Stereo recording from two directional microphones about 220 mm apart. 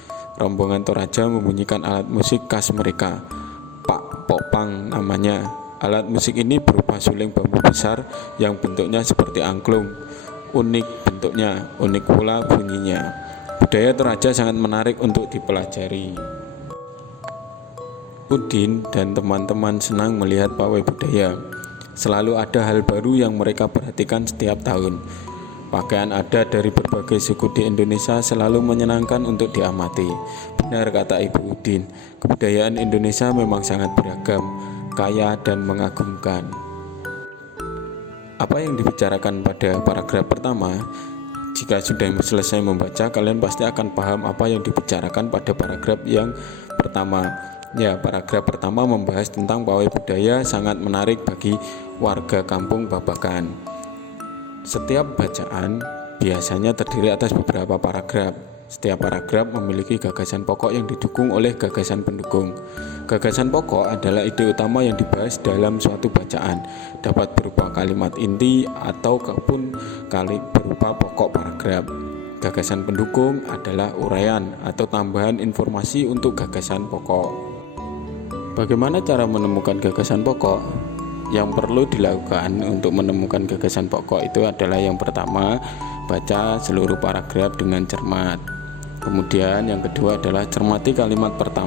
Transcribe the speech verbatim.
Rombongan Toraja membunyikan alat musik khas mereka, Pak Popang namanya. Alat musik ini berupa suling bambu besar yang bentuknya seperti angklung. Unik bentuknya, unik pula bunyinya. Budaya Toraja sangat menarik untuk dipelajari. Udin dan teman-teman senang melihat pawai budaya. Selalu ada hal baru yang mereka perhatikan setiap tahun. Pakaian adat dari berbagai suku di Indonesia selalu menyenangkan untuk diamati. Benar kata Ibu Udin, kebudayaan Indonesia memang sangat beragam, kaya dan mengagumkan. Apa yang dibicarakan pada paragraf pertama? Jika sudah selesai membaca, kalian pasti akan paham apa yang dibicarakan pada paragraf yang pertama. Ya, paragraf pertama membahas tentang pawai budaya sangat menarik bagi warga kampung Babakan. Setiap bacaan biasanya terdiri atas beberapa paragraf. Setiap paragraf memiliki gagasan pokok yang didukung oleh gagasan pendukung. Gagasan pokok adalah ide utama yang dibahas dalam suatu bacaan, dapat berupa kalimat inti ataupun kali berupa pokok paragraf. Gagasan pendukung adalah uraian atau tambahan informasi untuk gagasan pokok. Bagaimana cara menemukan gagasan pokok? Yang perlu dilakukan untuk menemukan gagasan pokok itu adalah yang pertama, baca seluruh paragraf dengan cermat. Kemudian yang kedua adalah cermati kalimat pertama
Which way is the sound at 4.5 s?
50° left (ahead or behind).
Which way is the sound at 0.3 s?
50° left (ahead or behind).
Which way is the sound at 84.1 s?
50° left (ahead or behind).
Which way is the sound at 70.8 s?
50° left (ahead or behind).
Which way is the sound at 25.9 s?
50° left (ahead or behind).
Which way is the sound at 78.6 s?
40° left (ahead or behind).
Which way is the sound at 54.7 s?
45° left (ahead or behind).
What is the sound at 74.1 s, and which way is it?
Speech, 50° left (ahead or behind).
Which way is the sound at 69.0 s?
50° left (ahead or behind).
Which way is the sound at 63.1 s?
50° left (ahead or behind).